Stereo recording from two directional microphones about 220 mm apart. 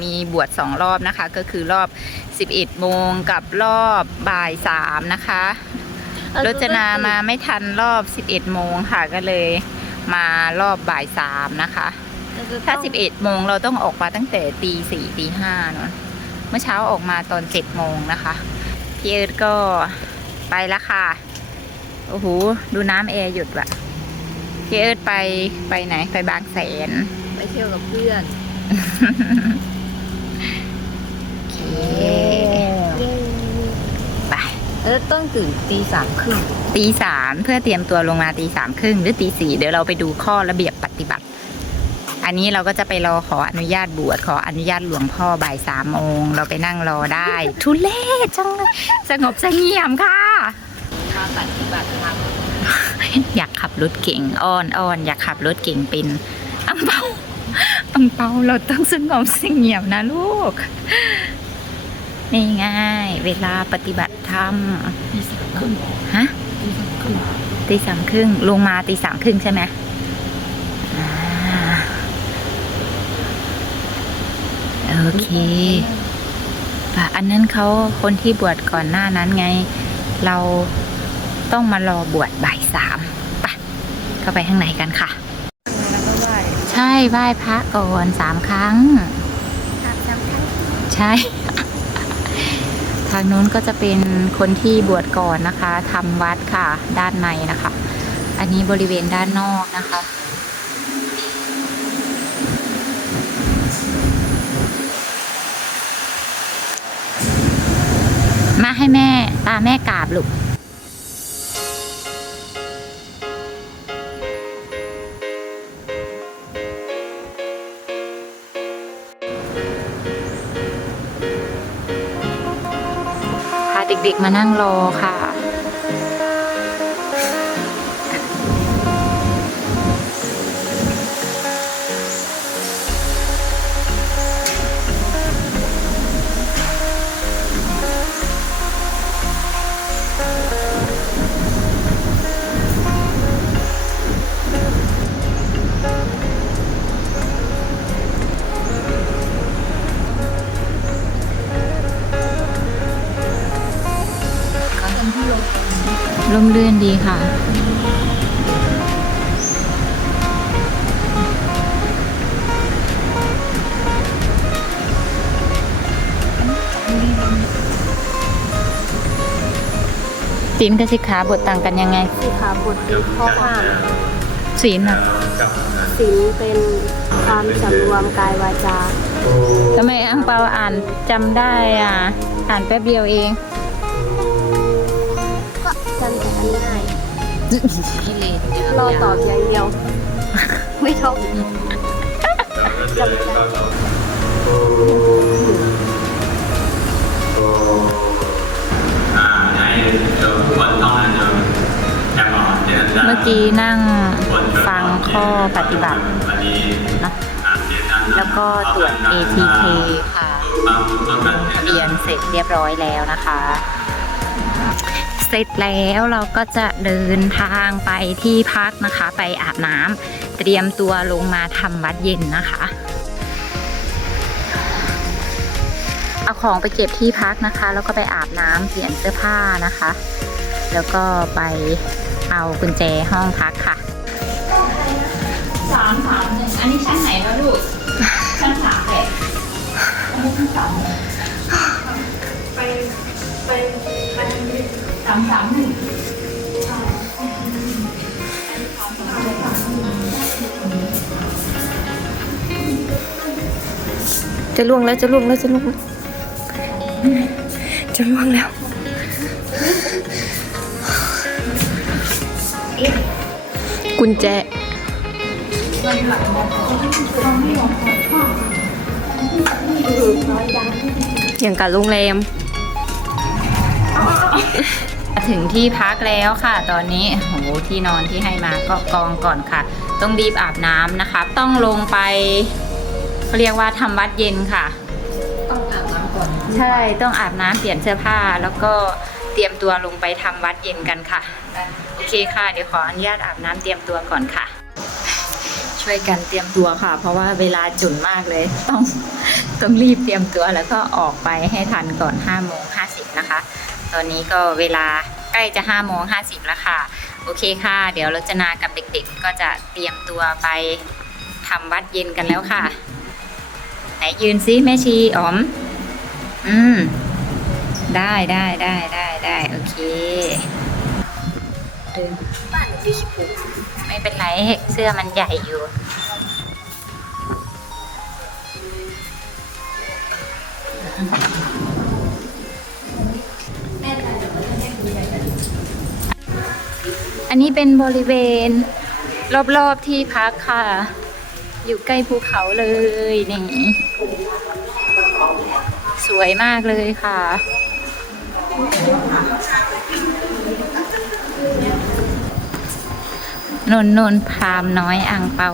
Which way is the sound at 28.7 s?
5° right (ahead or behind).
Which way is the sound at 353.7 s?
Centre (ahead or behind).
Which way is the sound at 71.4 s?
10° right (ahead or behind).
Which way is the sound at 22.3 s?
10° right (ahead or behind).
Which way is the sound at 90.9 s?
Centre (ahead or behind).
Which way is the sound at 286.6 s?
15° left (ahead or behind).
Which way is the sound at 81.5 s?
5° right (ahead or behind).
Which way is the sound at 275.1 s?
Centre (ahead or behind).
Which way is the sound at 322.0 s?
10° right (ahead or behind).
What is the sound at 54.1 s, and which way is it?
Speech, centre (ahead or behind).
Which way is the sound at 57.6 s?
5° right (ahead or behind).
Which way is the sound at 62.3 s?
5° right (ahead or behind).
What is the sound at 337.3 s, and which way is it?
Speech, centre (ahead or behind).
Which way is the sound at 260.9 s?
Centre (ahead or behind).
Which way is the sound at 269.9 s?
Centre (ahead or behind).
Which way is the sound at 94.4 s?
5° right (ahead or behind).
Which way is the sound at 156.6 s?
Centre (ahead or behind).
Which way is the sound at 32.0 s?
5° right (ahead or behind).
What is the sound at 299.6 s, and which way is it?
Speech, 10° right (ahead or behind).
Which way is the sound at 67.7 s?
10° right (ahead or behind).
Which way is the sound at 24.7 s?
5° right (ahead or behind).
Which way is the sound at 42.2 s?
Centre (ahead or behind).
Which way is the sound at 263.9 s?
5° right (ahead or behind).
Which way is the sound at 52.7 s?
5° right (ahead or behind).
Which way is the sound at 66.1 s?
5° right (ahead or behind).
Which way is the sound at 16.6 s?
Centre (ahead or behind).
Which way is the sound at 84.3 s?
5° right (ahead or behind).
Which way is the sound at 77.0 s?
5° right (ahead or behind).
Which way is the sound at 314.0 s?
Centre (ahead or behind).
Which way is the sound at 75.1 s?
5° right (ahead or behind).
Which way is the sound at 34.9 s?
15° left (ahead or behind).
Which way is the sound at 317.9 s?
Centre (ahead or behind).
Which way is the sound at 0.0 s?
Centre (ahead or behind).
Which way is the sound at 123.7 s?
5° left (ahead or behind).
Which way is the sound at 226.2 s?
15° right (ahead or behind).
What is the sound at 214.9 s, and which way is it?
Speech, 5° right (ahead or behind).